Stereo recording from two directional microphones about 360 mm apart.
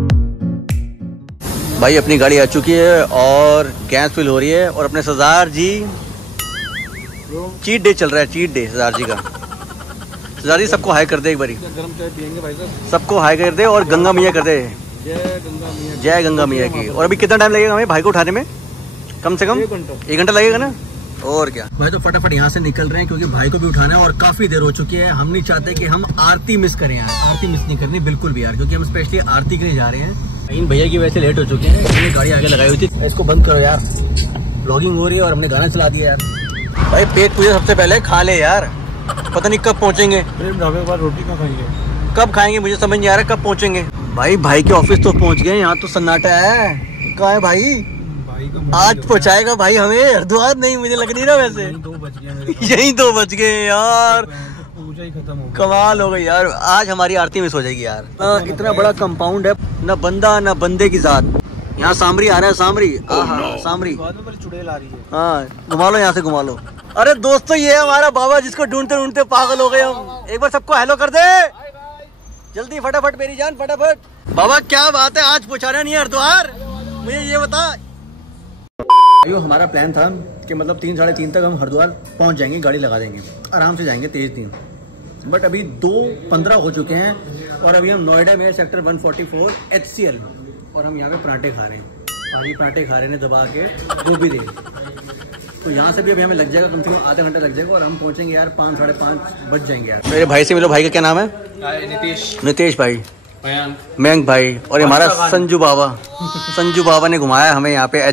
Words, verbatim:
भाई अपनी गाड़ी आ चुकी है और गैस फिल हो रही है और अपने सरदार जी चीट डे चल रहा है, चीट डे सरदार जी का। सरदार जी सबको हाई कर दे एक बारी, गरम चाय पियेंगे भाई साहब, सबको हाई कर दे और गंगा मैया कर दे, जय गंगा मैया, जय गंगा मैया की। और अभी कितना टाइम लगेगा हमें भाई को उठाने में? कम से कम एक घंटा लगेगा ना, और क्या। भाई तो फटाफट यहाँ से निकल रहे हैं क्योंकि भाई को भी उठाना है और काफी देर हो चुकी है। हम नहीं चाहते कि हम आरती मिस करें यार, आरती मिस नहीं करनी बिल्कुल भी यार, क्योंकि हम स्पेशली आरती के लिए जा रहे हैं। इन भैया की वजह से लेट हो चुके हैं, इन्होंने गाड़ी आगे लगाई हुई थी। इसको बंद करो यार, ब्लॉगिंग हो रही है और हमने गाना चला दिया यार। भाई पेट पूजा सबसे पहले खा ले यार, पता नहीं कब पहुंचेंगे। ढाबे के बाद रोटी कब खाएंगे, कब खाएंगे मुझे समझ नहीं आ रहा कब पहुंचेंगे। भाई भाई के ऑफिस तो पहुंच गए, यहाँ तो सन्नाटा है। कहाँ है भाई? भाई का आज पहुंचाएगा भाई हमें हरिद्वार? नहीं मुझे लग नहीं रहा वैसे, यही दो बज गए यार, पूजा ही खत्म हो, कमाल हो गई यार। आज हमारी आरती मिस हो जाएगी यार। आ, इतना बड़ा कंपाउंड है, न बंदा न बंदे की जात। यहाँ सामरी आ रहा है, सामरी oh, no. सामरी चुड़ैल आ रही है। हाँ घुमा लो यहाँ से, घुमा लो। अरे दोस्तों ये हमारा बाबा जिसको ढूंढते ढूंढते पागल हो गए हम। एक बार सबको हेलो कर दे जल्दी, फटाफट मेरी जान, फटाफट। बाबा क्या बात है, आज पहुँचाना नहीं है हरिद्वार, मुझे ये बता। अयो हमारा प्लान था कि मतलब तीन साढ़े तीन तक हम हरिद्वार पहुंच जाएंगे, गाड़ी लगा देंगे, आराम से जाएंगे तेज दिन। बट अभी दो पंद्रह हो चुके हैं और अभी हम नोएडा में sector one forty four H C L और हम यहाँ पे पराठे खा रहे हैं। भाजी पराठे खा रहे हैं दबा के, गोभी दे। तो यहाँ से भी अभी हमें लग जाएगा कम से कम आधा घंटा लग जाएगा और हम पहुँचेंगे यार पाँच साढ़े पाँच बज जाएंगे यार। मेरे भाई से मिलो, भाई का क्या नाम है? नितेश। नितेश भाई, मयंक भाई, और हमारा संजू बाबा। संजू बाबा ने घुमाया हमें यहाँ पे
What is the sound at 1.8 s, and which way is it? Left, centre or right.
Speech, centre.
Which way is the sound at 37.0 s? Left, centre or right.
Centre.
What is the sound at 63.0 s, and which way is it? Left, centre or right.
Speech, centre.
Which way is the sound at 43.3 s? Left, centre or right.
Centre.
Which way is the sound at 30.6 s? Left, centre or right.
Centre.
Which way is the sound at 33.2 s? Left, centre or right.
Right.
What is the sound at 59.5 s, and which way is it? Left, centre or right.
Speech, centre.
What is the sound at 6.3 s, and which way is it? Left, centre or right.
Music, centre.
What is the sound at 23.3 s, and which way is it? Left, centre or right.
Speech, right.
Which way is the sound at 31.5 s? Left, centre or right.
Centre.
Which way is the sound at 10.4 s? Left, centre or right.
Centre.